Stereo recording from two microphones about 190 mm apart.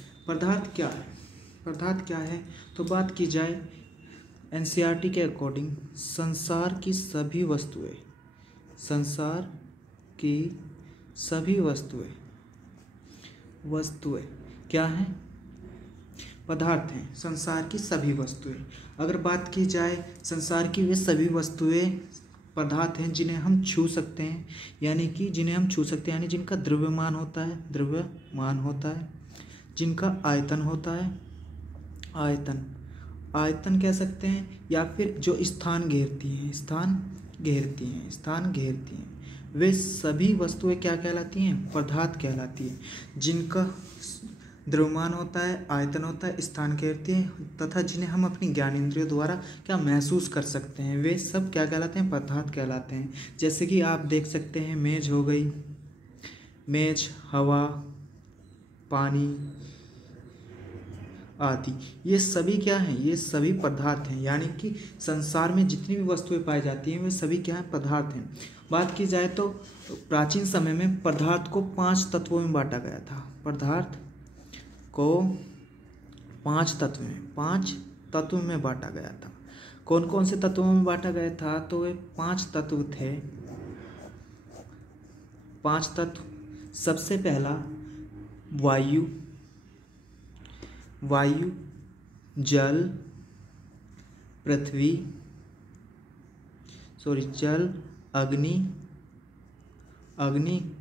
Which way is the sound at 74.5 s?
30° left (ahead or behind).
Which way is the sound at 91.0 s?
20° left (ahead or behind).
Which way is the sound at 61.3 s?
25° left (ahead or behind).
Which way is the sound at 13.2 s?
30° left (ahead or behind).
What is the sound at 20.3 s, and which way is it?
A man's voice, 20° left (ahead or behind).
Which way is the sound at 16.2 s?
30° left (ahead or behind).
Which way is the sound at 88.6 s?
30° left (ahead or behind).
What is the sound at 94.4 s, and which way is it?
Speech, 30° left (ahead or behind).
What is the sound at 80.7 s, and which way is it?
Speech, 25° left (ahead or behind).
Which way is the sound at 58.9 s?
25° left (ahead or behind).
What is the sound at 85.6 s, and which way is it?
A woman's voice, 25° left (ahead or behind).